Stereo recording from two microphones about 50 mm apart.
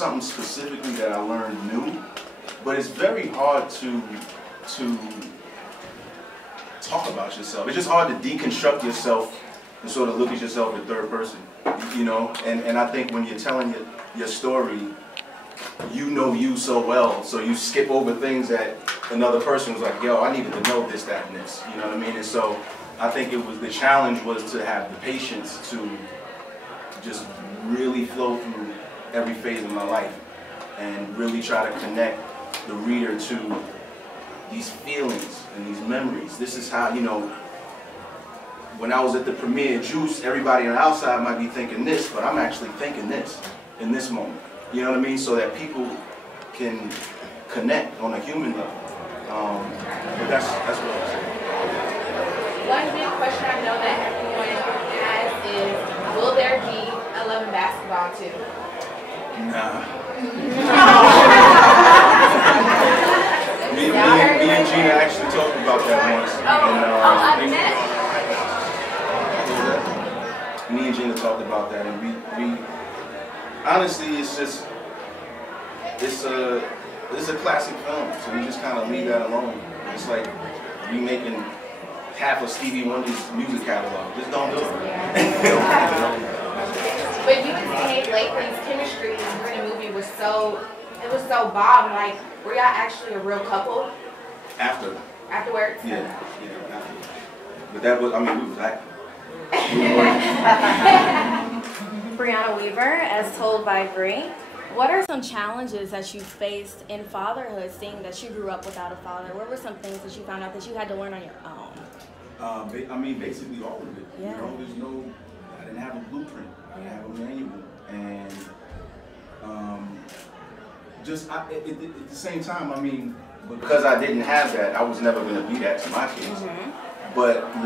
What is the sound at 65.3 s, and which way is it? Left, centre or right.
A woman's voice, centre.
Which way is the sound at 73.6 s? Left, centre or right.
Centre.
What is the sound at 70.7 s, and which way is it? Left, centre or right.
A man's voice, centre.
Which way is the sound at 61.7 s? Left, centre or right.
Centre.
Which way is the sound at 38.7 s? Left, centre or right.
Centre.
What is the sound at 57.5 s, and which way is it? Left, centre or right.
A man's voice, centre.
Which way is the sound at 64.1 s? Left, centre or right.
Left.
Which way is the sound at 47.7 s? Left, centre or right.
Centre.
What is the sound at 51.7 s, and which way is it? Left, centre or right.
Chatter, left.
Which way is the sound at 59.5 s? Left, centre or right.
Centre.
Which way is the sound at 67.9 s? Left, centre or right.
Left.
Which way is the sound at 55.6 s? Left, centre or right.
Left.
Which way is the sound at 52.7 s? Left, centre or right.
Left.